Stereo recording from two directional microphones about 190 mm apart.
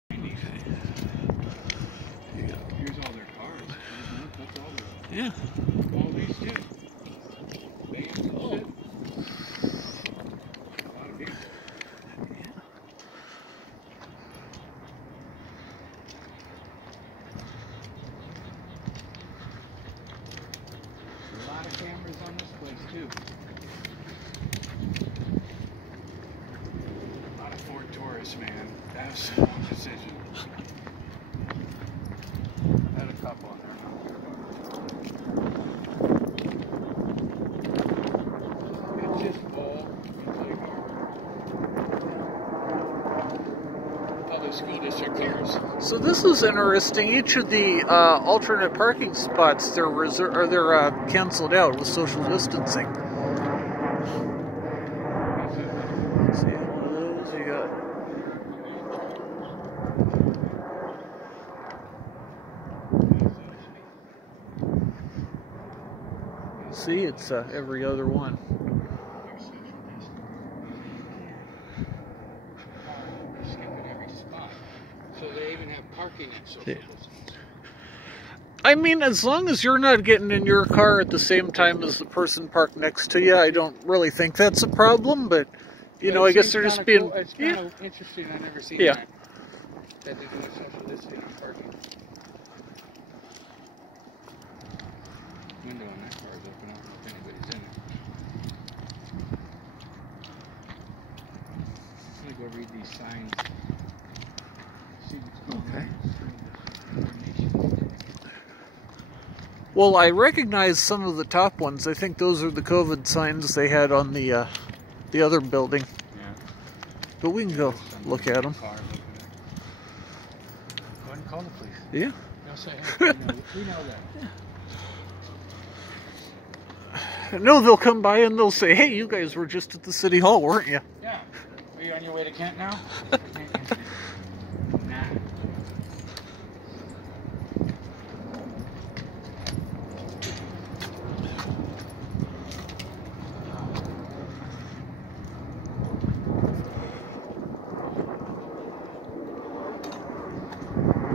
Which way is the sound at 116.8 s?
15° left (ahead or behind).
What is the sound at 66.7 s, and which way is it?
Speech, 15° left (ahead or behind).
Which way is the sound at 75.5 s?
35° right (ahead or behind).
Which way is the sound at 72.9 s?
20° left (ahead or behind).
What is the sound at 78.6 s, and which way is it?
Speech, 5° right (ahead or behind).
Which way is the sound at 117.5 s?
15° left (ahead or behind).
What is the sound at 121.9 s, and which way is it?
Speech, 15° left (ahead or behind).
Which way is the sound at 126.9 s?
20° left (ahead or behind).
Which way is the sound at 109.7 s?
20° left (ahead or behind).